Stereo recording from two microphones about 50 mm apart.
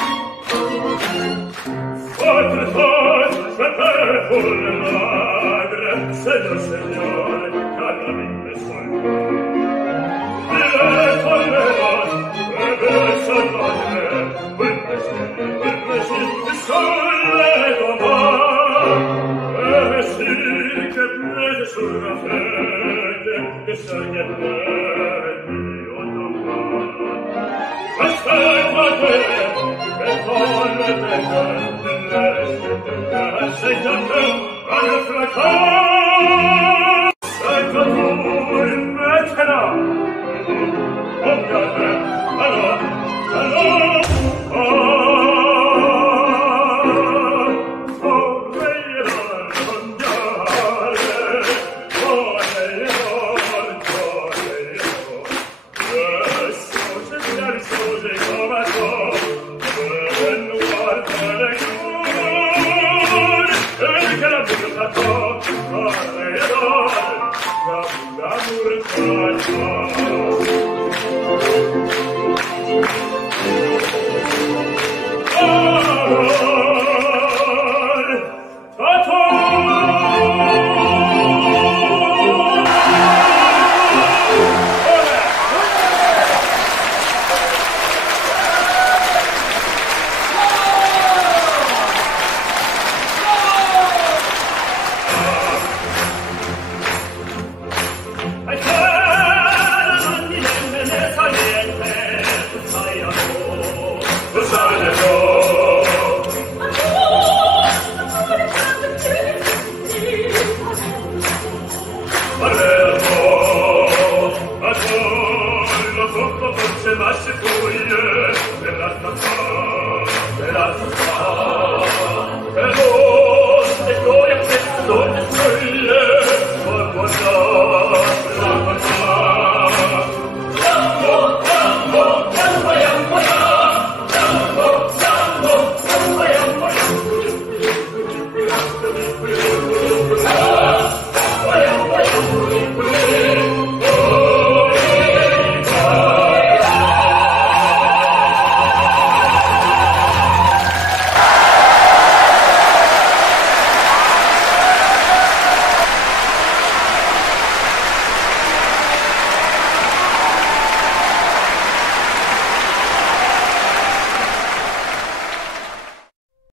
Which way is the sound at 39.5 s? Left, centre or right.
Centre.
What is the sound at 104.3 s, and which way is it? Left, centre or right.
Jingle bell, centre.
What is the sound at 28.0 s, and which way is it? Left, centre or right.
Music, centre.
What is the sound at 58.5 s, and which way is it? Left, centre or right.
Music, centre.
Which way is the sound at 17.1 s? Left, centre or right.
Centre.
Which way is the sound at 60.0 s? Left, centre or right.
Centre.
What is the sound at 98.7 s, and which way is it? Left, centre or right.
Music, centre.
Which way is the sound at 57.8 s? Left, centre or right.
Centre.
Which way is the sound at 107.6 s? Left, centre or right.
Left.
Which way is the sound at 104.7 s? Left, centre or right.
Centre.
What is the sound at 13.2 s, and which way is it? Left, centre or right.
Music, centre.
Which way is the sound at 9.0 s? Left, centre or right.
Centre.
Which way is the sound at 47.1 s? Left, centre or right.
Left.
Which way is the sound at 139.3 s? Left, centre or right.
Centre.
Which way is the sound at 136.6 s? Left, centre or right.
Centre.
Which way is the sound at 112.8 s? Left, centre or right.
Centre.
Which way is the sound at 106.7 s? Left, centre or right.
Centre.